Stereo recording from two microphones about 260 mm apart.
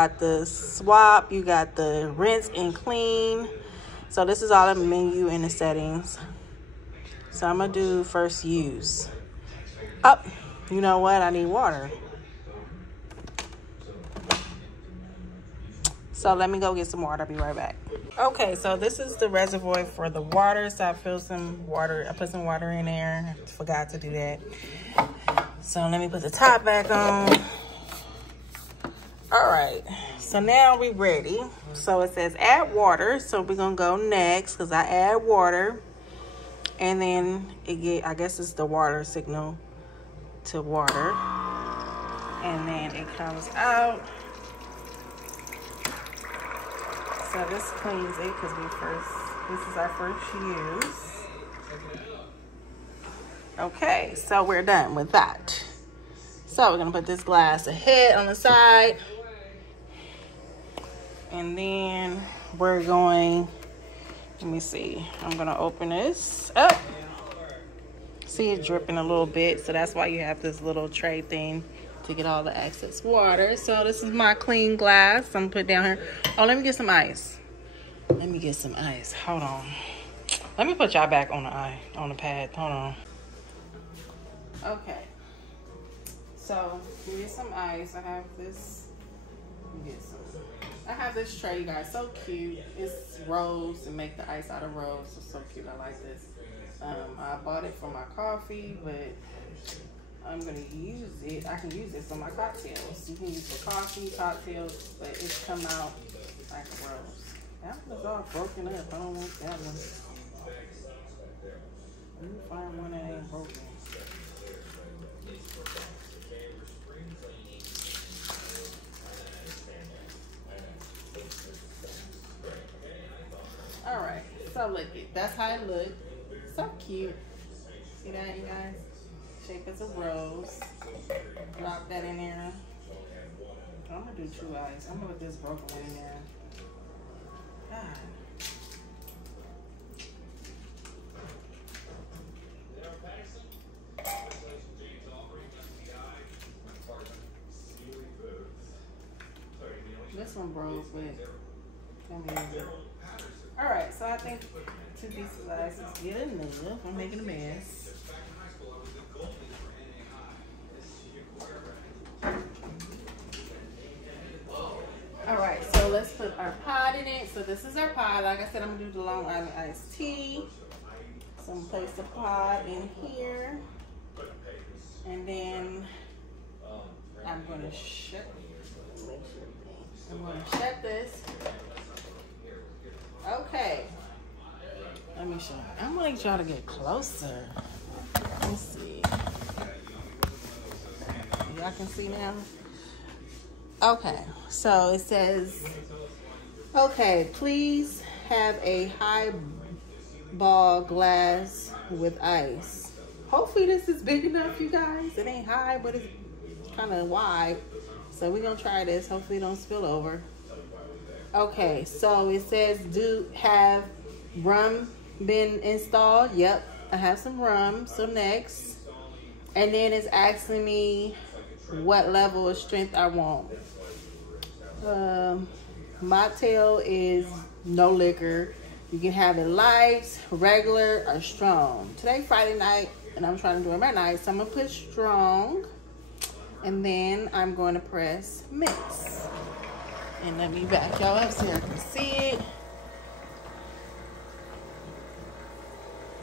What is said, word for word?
got the swap, you got the rinse and clean. So this is all the menu and the settings. So I'm gonna do first use. Oh, you know what? I need water. So let me go get some water. I'll be right back. Okay, so this is the reservoir for the water. So I filled some water. I put some water in there. I forgot to do that. So let me put the top back on. All right, so now we ready. So it says add water. So we're gonna go next because I add water. And then it get, I guess it's the water signal to water. And then it comes out. So this cleans it because we first, this is our first use. Okay, so we're done with that. So we're gonna put this glass ahead on the side. And then we're going, let me see, I'm gonna open this up. See it dripping a little bit, so that's why you have this little tray thing to get all the excess water. So this is my clean glass. I'm gonna put it down here. Oh, let me get some ice. Let me get some ice. Hold on. Let me put y'all back on the eye, on the pad. Hold on. Okay. So we get some ice. I have this. Let me get some. I have this tray, you guys. So cute. It's rose and make the ice out of rose. It's so cute. I like this. Um, I bought it for my coffee, but I'm gonna use it. I can use it for my cocktails. You can use it for coffee, cocktails, but it's come out like a rose. That one's all broken up. I don't want that one. Let me find one that ain't broken. All right, so look it. That's how it looked. So cute. See that, you guys? Shape as a rose. Drop that in there. I'm gonna do two eyes. I'm gonna put this broken one in there. God. This one broke, but let me use it. All right, so I think two pieces of ice is good enough. I'm making a mess. All right, so let's put our pod in it. So this is our pod. Like I said, I'm gonna do the Long Island iced tea. So I'm gonna place the pod in here. And then I'm gonna shut, I'm gonna shut this. Okay. Let me show you. I'm gonna try to get closer. Let's see. Y'all can see now? Okay, so it says, okay, please have a highball glass with ice. Hopefully this is big enough, you guys. It ain't high, but it's kind of wide. So we're gonna try this. Hopefully it don't spill over. Okay, so it says, do have rum been installed? Yep, I have some rum. So next. And then it's asking me what level of strength I want. Um, mocktail is no liquor. You can have it light, regular, or strong. Today, Friday night, and I'm trying to do it my night, so I'm gonna put strong. And then I'm going to press mix. And let me back y'all up so y'all can see it.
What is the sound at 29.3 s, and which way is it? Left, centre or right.
Speech, centre.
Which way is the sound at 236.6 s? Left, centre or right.
Left.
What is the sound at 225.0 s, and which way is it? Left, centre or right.
A woman's voice, left.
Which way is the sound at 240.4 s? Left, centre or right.
Left.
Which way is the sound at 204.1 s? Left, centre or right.
Left.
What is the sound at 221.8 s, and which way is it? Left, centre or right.
A woman's voice, left.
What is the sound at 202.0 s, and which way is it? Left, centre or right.
A woman's voice, left.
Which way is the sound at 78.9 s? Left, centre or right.
Centre.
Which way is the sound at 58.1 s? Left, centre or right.
Right.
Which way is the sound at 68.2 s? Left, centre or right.
Centre.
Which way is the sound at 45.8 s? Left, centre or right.
Centre.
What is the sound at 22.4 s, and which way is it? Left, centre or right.
Speech, centre.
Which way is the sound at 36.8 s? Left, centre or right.
Centre.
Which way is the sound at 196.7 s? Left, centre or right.
Left.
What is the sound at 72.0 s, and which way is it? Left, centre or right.
A woman's voice, centre.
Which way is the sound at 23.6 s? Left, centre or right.
Centre.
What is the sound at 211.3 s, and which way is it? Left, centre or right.
A woman's voice, left.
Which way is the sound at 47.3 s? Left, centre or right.
Centre.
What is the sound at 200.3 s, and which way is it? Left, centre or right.
Speech, left.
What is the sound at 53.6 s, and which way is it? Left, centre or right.
A woman's voice, centre.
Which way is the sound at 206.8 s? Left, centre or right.
Left.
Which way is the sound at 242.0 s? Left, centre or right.
Centre.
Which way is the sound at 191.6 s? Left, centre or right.
Centre.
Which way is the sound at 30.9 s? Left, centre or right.
Centre.